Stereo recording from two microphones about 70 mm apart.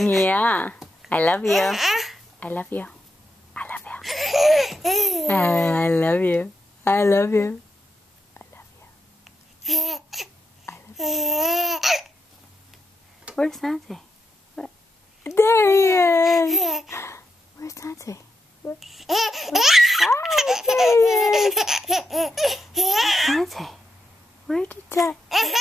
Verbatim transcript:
Yeah, I love you. I love you. I love you. I love you. I love you. I love you. I love you. Where's Santi? What? There he is. Where's Santi? Where? Ah, there he is. Santi, where did that?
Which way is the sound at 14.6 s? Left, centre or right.
Centre.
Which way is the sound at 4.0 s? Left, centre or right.
Centre.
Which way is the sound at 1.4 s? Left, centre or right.
Centre.